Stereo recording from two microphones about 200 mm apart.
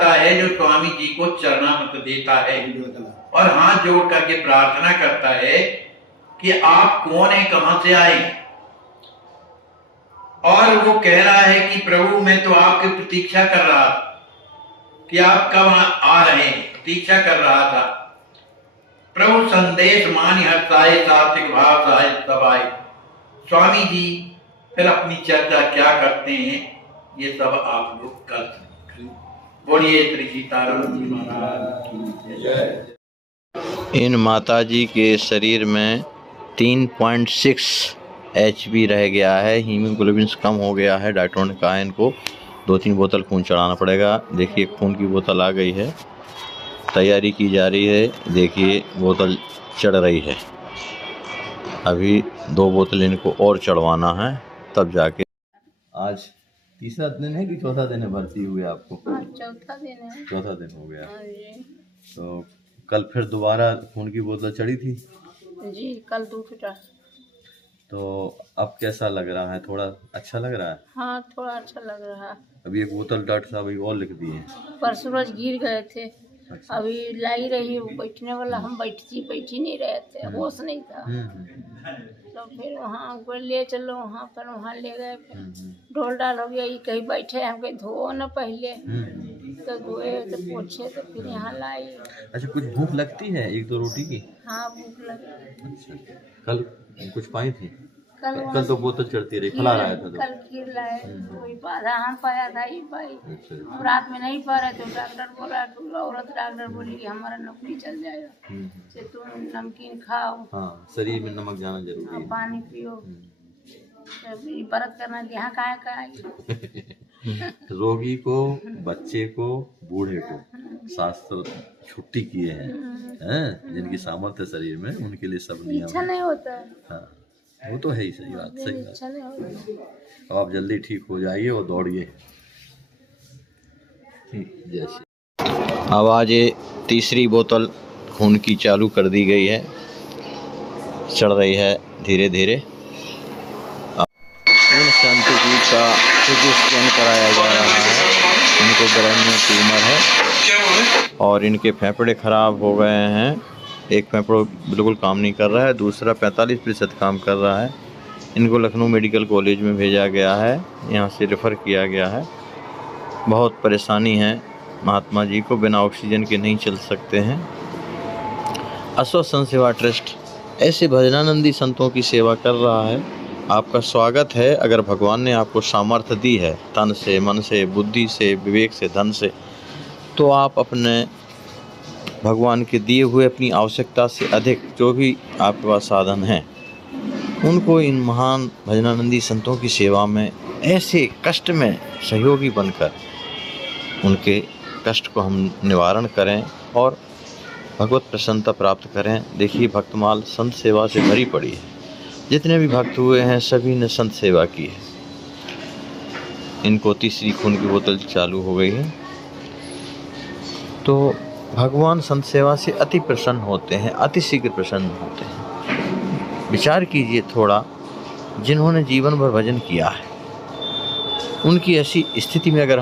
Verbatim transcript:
है जो स्वामी जी को चरणामृत देता है और हाथ जोड़ करके प्रार्थना करता है कि आप कौन है, कहां से आए। और वो कह रहा है कि प्रभु मैं तो आपकी प्रतीक्षा कर रहा था कि आप कब आ रहे हैं, प्रतीक्षा कर रहा था। प्रभु संदेश मानी हर्षाए सात्विक भाव सहाय सब आए। स्वामी जी फिर अपनी चर्चा क्या करते हैं ये सब आप लोग कर सकते। बोलिए श्री सीताराम जी महाराज की जय। इन माता जी के शरीर में तीन पॉइंट सिक्स एच पी रह गया है, हीमोग्लोबिन कम हो गया है। डॉक्टरों ने कहा इनको दो तीन बोतल खून चढ़ाना पड़ेगा। देखिए खून की बोतल आ गई है, तैयारी की जा रही है। देखिए बोतल चढ़ रही है, अभी दो बोतल इनको और चढ़वाना है तब जाके। आज तीसरा दिन है कि चौथा दिन है भर्ती हुए आपको? चौथा दिन है। चौथा दिन हो गया। तो कल फिर दोबारा खून की बोतल चढ़ी थी जी? कल दूसरा। तो अब कैसा लग रहा है? थोड़ा अच्छा लग रहा है? हाँ थोड़ा अच्छा लग रहा है। अभी एक बोतल डॉक्टर साहब अभी और लिख दिए। परसों रोज गिर गए थे। अच्छा। अभी लाई रही बैठने वाला, हम बैठी बैठी नहीं रहे थे, होश नहीं था। तो फिर वहाँ को ले चलो, वहाँ पर वहाँ ले गए, ढोल डाल हो गया। ये कहीं बैठे हम कहीं धो न पहले, तो धोए तो पोछे तो फिर यहाँ लाई। अच्छा कुछ भूख लगती है एक दो रोटी की? हाँ भूख लगती। अच्छा कल कुछ पाई थी? कल कल तो बोतल चढ़ती रही, खिला रहा था। तो कल खीर लाए, वही बाधा हम पाया था ये पाई। हम रात में नहीं पा रहे थे, डॉक्टर बोला, औरत डॉक्टर बोली कि हमारा नौकरी चल जाएगा, तो तुम नमकीन खाओ। हाँ शरीर में नमक जाना जरूरी है, पानी पियो, व्रत करना। यहाँ कहाँ कहाँ रोगी को, बच्चे को, बूढ़े को शास्त्र छुट्टी किए हैं, हैं जिनकी सामर्थ्य शरीर में, उनके लिए सब नियम। इच्छा नहीं होता। हाँ वो तो है ही, सही बात, सही बात। तो आप जल्दी ठीक हो जाइए और दौड़िए। जैसे अब आज ये तीसरी बोतल खून की चालू कर दी गई है, चढ़ रही है धीरे धीरे। इन संत जी का सिटी स्कैन कराया जा रहा है। इनको ब्रेन में ट्यूमर है और इनके फेफड़े खराब हो गए हैं। एक फेफड़ा बिल्कुल काम नहीं कर रहा है, दूसरा पैंतालीस प्रतिशत काम कर रहा है। इनको लखनऊ मेडिकल कॉलेज में भेजा गया है, यहाँ से रेफ़र किया गया है। बहुत परेशानी है महात्मा जी को, बिना ऑक्सीजन के नहीं चल सकते हैं। अश्वत्थ संत सेवा ट्रस्ट ऐसे भजनानंदी संतों की सेवा कर रहा है। आपका स्वागत है। अगर भगवान ने आपको सामर्थ्य दी है, तन से, मन से, बुद्धि से, विवेक से, धन से, तो आप अपने भगवान के दिए हुए अपनी आवश्यकता से अधिक जो भी आपके पास साधन हैं, उनको इन महान भजनानंदी संतों की सेवा में ऐसे कष्ट में सहयोगी बनकर उनके कष्ट को हम निवारण करें और भगवत प्रसन्नता प्राप्त करें। देखिए भक्तमाल संत सेवा से भरी पड़ी है। जितने भी भक्त हुए हैं सभी ने संत सेवा की है। इनको तीसरी खून की बोतल चालू हो गई है। तो भगवान संत सेवा से अति प्रसन्न होते हैं, अति शीघ्र प्रसन्न होते हैं। विचार कीजिए थोड़ा, जिन्होंने जीवन भर भजन किया है, उनकी ऐसी स्थिति में अगर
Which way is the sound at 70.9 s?
10° right (ahead or behind).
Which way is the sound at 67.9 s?
50° right (ahead or behind).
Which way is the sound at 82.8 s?
5° right (ahead or behind).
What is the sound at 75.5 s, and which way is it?
A woman's voice, 5° right (ahead or behind).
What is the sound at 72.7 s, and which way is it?
Speech, 55° right (ahead or behind).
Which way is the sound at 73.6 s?
45° right (ahead or behind).